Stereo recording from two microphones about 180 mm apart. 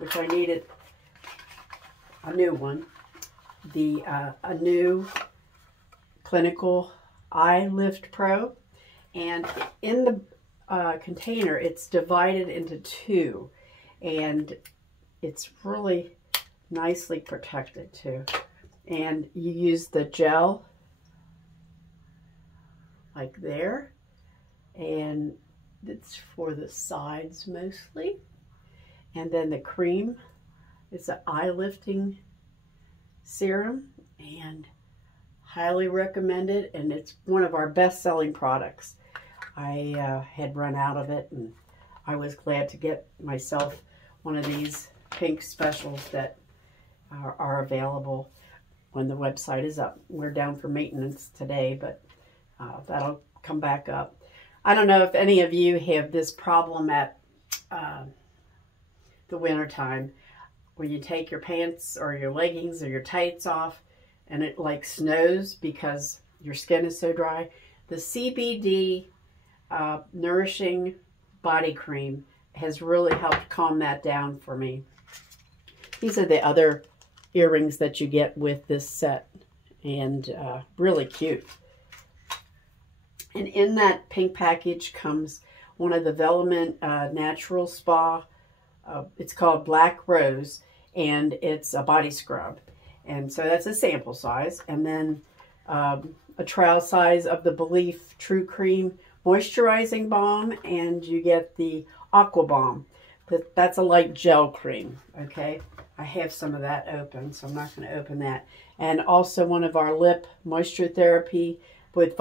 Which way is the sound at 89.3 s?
25° left (ahead or behind).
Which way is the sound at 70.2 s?
15° left (ahead or behind).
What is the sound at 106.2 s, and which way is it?
Speech, 10° left (ahead or behind).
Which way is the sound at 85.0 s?
30° left (ahead or behind).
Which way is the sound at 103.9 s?
35° left (ahead or behind).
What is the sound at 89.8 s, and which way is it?
Speech, 25° left (ahead or behind).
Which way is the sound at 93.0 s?
15° left (ahead or behind).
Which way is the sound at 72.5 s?
20° left (ahead or behind).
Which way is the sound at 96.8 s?
25° left (ahead or behind).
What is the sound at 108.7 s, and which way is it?
Speech, 30° left (ahead or behind).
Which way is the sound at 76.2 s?
35° left (ahead or behind).